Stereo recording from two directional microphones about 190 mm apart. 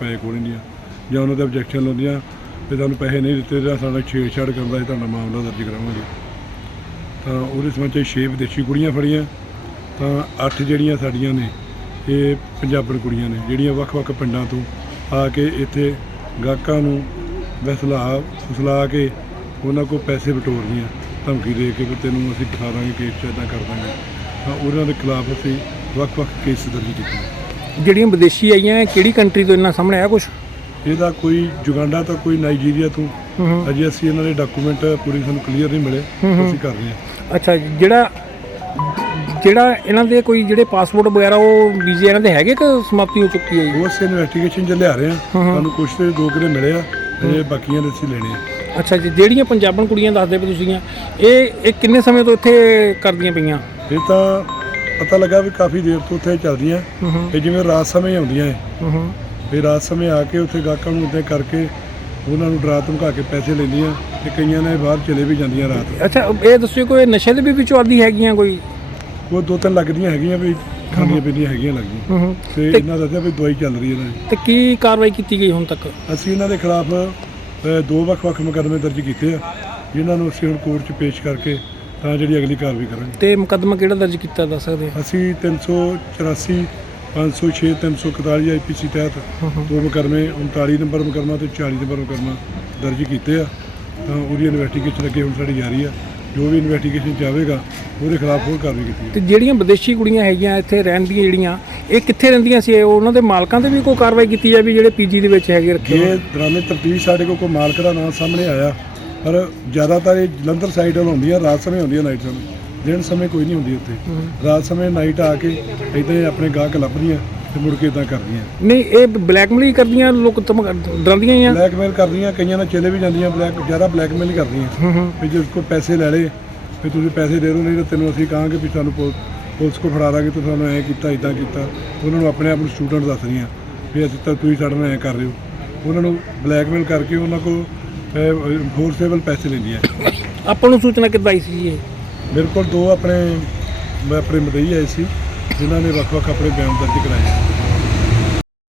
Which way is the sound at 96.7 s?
5° right (ahead or behind).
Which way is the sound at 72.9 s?
Centre (ahead or behind).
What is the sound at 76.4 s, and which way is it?
Speech, centre (ahead or behind).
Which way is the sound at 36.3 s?
15° right (ahead or behind).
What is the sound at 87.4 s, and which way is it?
Speech, 5° right (ahead or behind).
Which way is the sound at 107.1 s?
Centre (ahead or behind).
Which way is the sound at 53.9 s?
5° right (ahead or behind).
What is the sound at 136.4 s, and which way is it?
Speech, centre (ahead or behind).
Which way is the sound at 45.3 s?
20° right (ahead or behind).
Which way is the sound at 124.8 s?
15° right (ahead or behind).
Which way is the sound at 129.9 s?
Centre (ahead or behind).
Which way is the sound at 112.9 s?
Centre (ahead or behind).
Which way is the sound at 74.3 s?
15° right (ahead or behind).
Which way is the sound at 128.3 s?
Centre (ahead or behind).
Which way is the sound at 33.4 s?
10° right (ahead or behind).